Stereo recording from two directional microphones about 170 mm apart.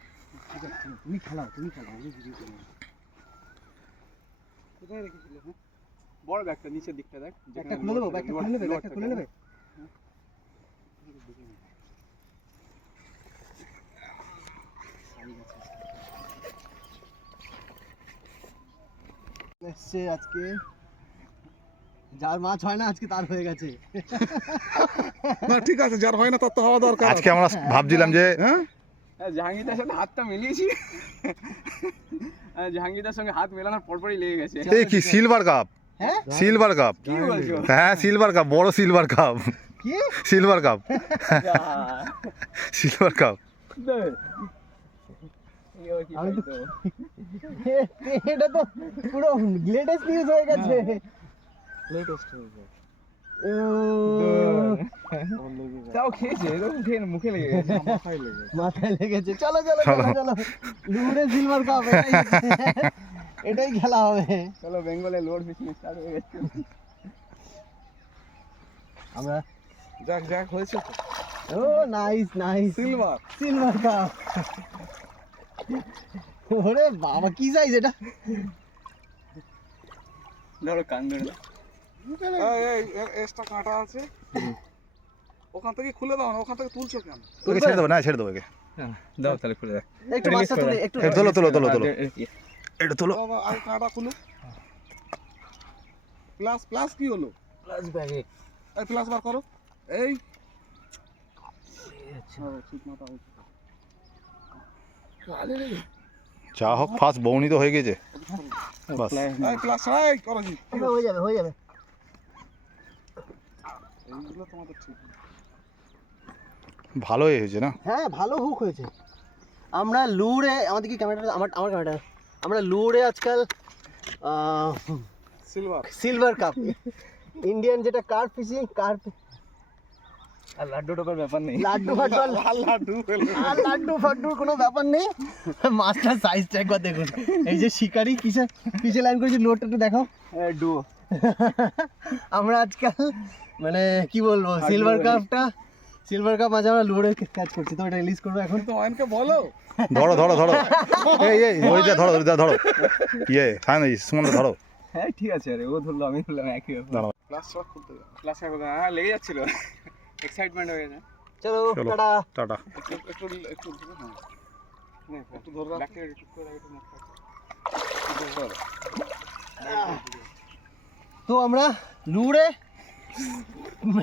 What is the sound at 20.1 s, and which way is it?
Speech, 45° left (ahead or behind).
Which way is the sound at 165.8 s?
65° left (ahead or behind).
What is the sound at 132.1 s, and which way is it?
Speech, 45° right (ahead or behind).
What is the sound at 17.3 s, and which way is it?
Rodents, 65° left (ahead or behind).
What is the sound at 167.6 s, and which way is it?
Splash, 5° left (ahead or behind).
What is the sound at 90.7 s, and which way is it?
Speech, 10° left (ahead or behind).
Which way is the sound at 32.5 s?
65° left (ahead or behind).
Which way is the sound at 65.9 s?
35° left (ahead or behind).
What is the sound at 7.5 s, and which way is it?
Speech, 50° left (ahead or behind).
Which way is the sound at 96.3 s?
30° right (ahead or behind).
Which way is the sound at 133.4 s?
5° right (ahead or behind).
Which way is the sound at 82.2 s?
55° right (ahead or behind).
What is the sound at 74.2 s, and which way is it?
Boat, 20° left (ahead or behind).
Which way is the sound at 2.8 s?
10° left (ahead or behind).